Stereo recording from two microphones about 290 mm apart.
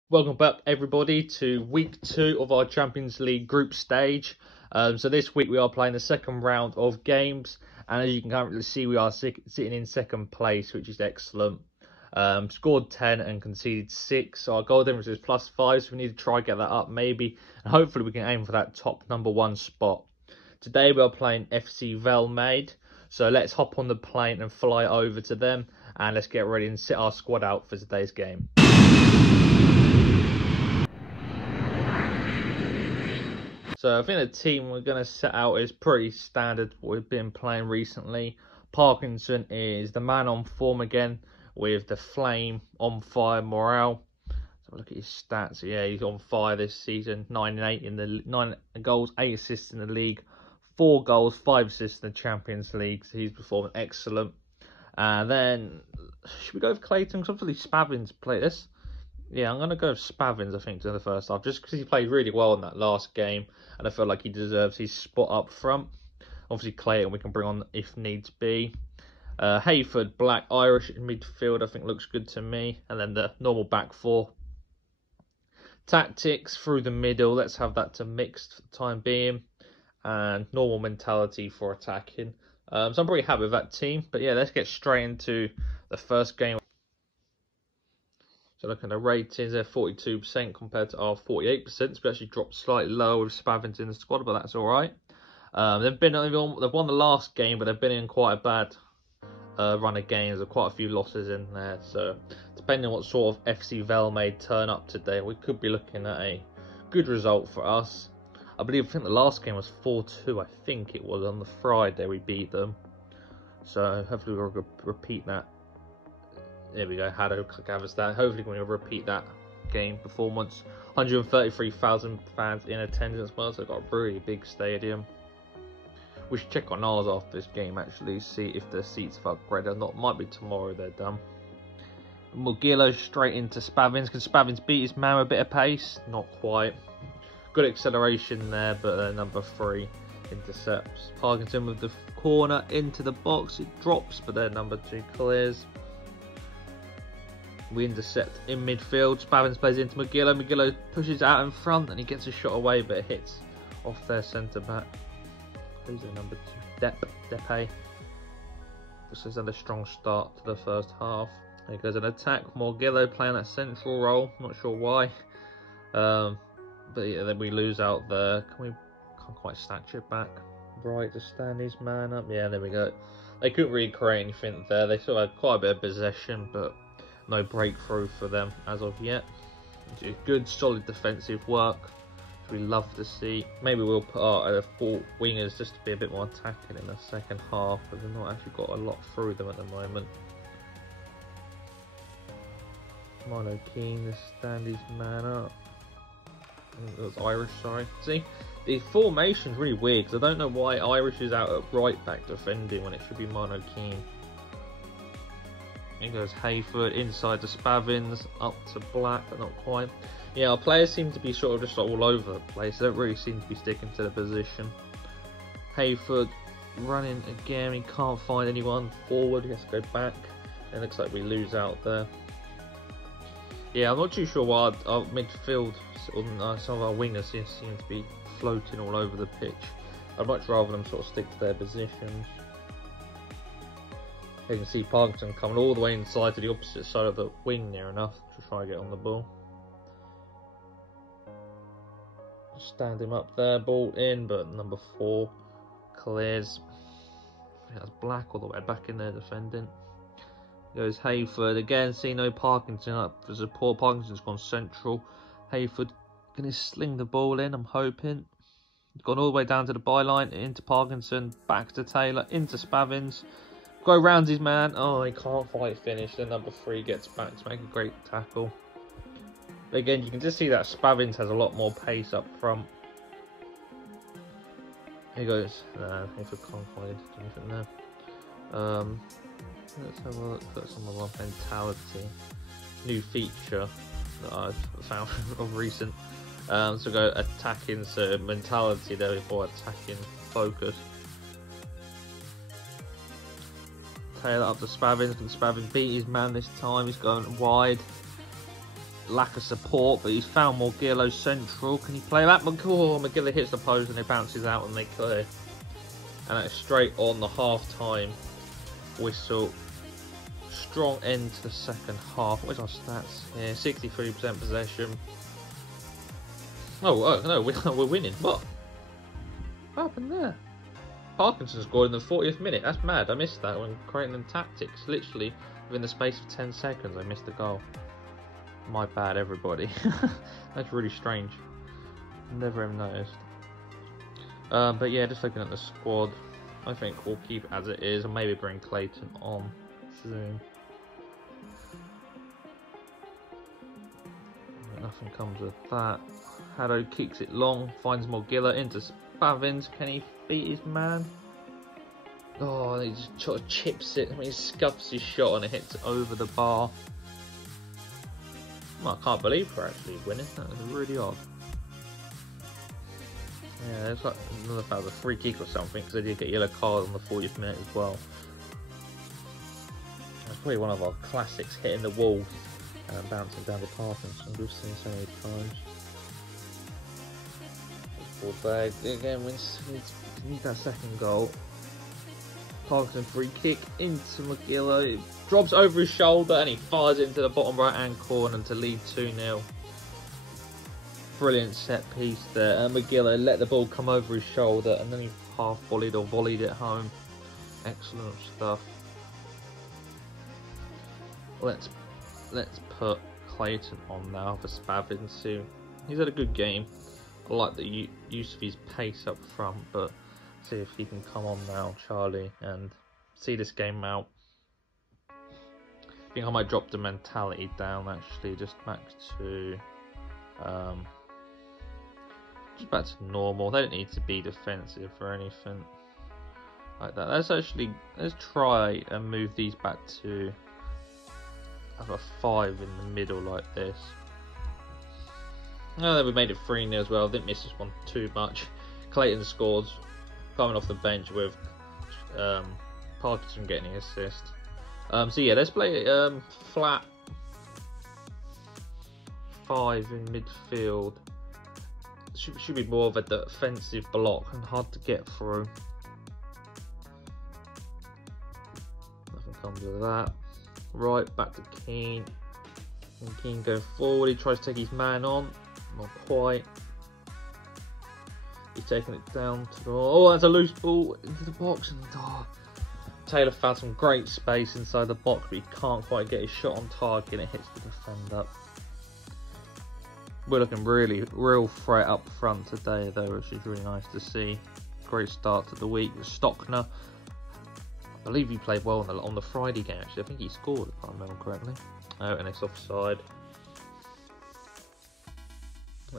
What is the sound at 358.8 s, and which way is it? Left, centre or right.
Speech, centre.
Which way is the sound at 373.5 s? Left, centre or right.
Centre.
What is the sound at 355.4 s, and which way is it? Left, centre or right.
Speech, centre.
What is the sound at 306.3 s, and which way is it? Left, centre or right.
Speech, centre.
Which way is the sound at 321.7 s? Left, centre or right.
Centre.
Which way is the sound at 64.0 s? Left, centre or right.
Centre.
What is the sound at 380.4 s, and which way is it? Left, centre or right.
Speech, centre.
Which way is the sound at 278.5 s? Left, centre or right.
Centre.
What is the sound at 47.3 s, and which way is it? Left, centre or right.
Speech, centre.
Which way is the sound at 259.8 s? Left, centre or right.
Centre.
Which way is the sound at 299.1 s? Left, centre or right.
Centre.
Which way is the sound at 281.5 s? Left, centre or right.
Centre.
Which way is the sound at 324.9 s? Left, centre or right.
Centre.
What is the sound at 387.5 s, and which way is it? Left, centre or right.
Speech, centre.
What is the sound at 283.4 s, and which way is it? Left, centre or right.
Speech, centre.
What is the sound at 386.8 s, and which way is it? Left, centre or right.
Speech, centre.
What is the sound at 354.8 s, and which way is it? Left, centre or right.
Speech, centre.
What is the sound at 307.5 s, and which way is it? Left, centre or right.
Speech, centre.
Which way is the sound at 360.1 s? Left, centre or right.
Centre.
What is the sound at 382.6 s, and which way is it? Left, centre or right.
Speech, centre.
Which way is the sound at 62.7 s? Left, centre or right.
Centre.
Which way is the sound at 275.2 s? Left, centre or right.
Centre.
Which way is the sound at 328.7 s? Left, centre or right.
Centre.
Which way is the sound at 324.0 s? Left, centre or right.
Centre.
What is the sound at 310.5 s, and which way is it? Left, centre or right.
Music, centre.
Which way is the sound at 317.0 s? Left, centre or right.
Centre.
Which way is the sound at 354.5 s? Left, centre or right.
Centre.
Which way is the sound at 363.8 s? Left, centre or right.
Centre.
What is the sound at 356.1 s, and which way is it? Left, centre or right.
Speech, centre.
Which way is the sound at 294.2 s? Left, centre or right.
Centre.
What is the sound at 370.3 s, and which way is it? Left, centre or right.
Speech, centre.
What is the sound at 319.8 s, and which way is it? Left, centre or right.
Speech, centre.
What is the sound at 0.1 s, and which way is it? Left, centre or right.
Speech, centre.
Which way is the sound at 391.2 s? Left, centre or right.
Centre.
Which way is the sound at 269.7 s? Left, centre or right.
Centre.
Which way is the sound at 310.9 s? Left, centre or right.
Centre.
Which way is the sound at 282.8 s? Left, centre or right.
Centre.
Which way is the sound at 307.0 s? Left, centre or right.
Centre.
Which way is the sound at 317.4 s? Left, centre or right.
Centre.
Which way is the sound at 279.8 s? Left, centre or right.
Centre.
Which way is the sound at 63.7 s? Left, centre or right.
Centre.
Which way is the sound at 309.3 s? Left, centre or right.
Centre.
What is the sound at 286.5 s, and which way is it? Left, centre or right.
Speech, centre.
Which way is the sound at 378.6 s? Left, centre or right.
Centre.